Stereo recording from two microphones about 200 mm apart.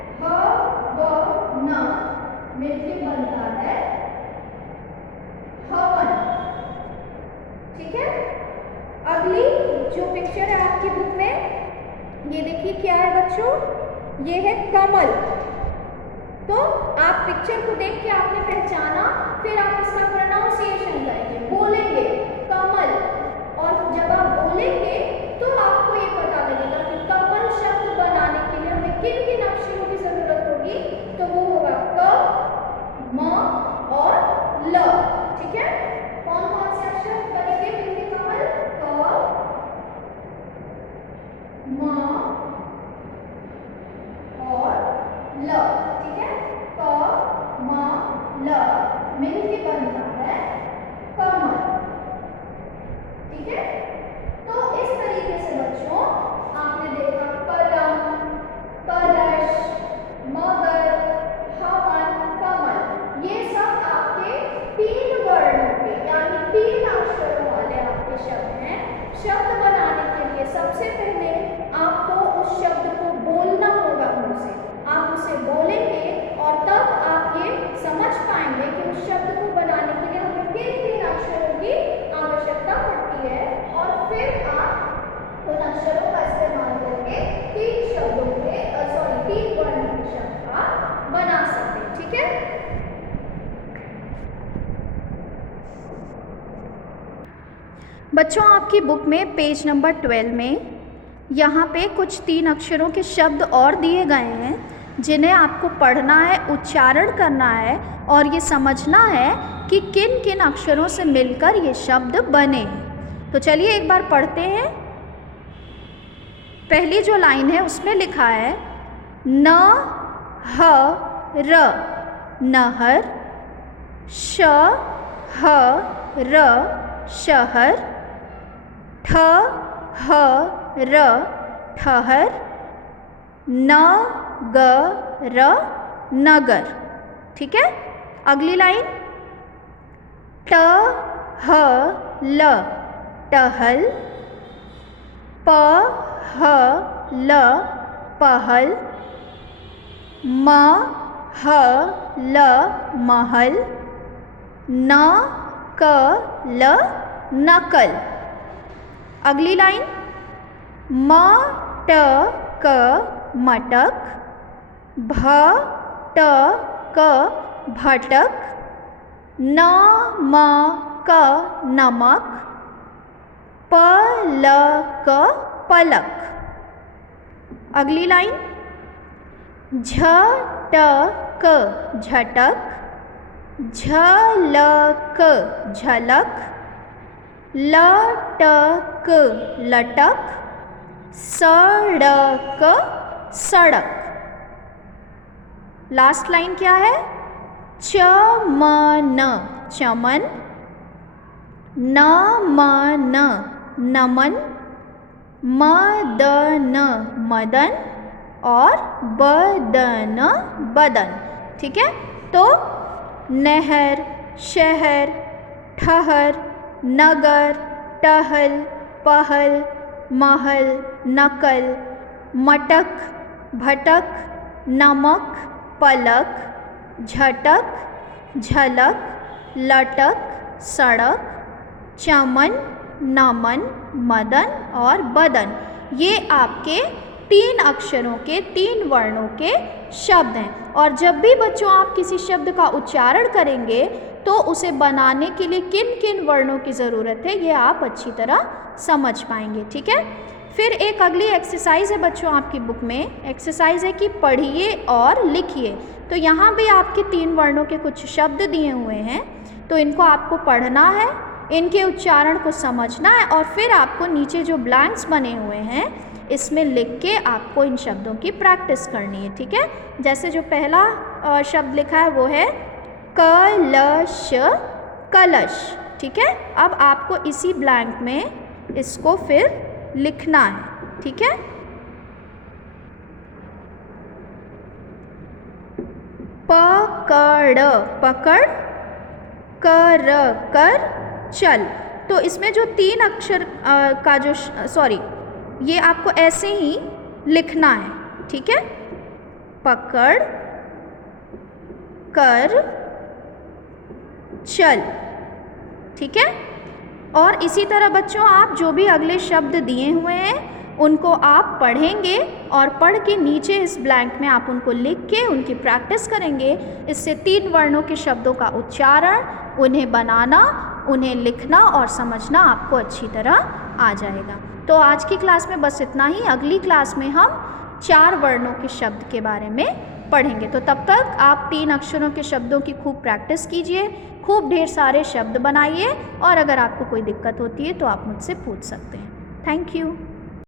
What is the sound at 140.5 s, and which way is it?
A woman's voice, 40° left (ahead or behind).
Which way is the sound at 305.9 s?
40° left (ahead or behind).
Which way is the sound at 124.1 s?
40° left (ahead or behind).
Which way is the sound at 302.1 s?
40° left (ahead or behind).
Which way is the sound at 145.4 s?
40° left (ahead or behind).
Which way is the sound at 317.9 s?
35° left (ahead or behind).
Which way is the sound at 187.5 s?
35° left (ahead or behind).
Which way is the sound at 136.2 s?
40° left (ahead or behind).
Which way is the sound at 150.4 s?
40° left (ahead or behind).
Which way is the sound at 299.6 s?
40° left (ahead or behind).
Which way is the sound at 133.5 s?
35° left (ahead or behind).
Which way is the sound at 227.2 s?
35° left (ahead or behind).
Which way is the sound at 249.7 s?
35° left (ahead or behind).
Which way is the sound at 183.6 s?
35° left (ahead or behind).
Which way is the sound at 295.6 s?
40° left (ahead or behind).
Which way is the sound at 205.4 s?
30° left (ahead or behind).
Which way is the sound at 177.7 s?
35° left (ahead or behind).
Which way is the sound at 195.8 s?
35° left (ahead or behind).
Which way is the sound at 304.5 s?
40° left (ahead or behind).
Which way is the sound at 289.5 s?
40° left (ahead or behind).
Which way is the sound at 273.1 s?
35° left (ahead or behind).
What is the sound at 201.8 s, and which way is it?
A woman's voice, 35° left (ahead or behind).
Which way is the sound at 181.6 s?
35° left (ahead or behind).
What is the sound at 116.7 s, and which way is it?
A woman's voice, 45° left (ahead or behind).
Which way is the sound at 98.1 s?
40° left (ahead or behind).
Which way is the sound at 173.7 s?
35° left (ahead or behind).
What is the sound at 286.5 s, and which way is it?
A woman's voice, 40° left (ahead or behind).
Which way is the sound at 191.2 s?
35° left (ahead or behind).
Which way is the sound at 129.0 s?
40° left (ahead or behind).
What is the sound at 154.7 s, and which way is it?
A woman's voice, 35° left (ahead or behind).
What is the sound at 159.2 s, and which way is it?
A woman's voice, 35° left (ahead or behind).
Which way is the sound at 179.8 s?
35° left (ahead or behind).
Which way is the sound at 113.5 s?
40° left (ahead or behind).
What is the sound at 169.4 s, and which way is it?
A woman's voice, 35° left (ahead or behind).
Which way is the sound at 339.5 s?
35° left (ahead or behind).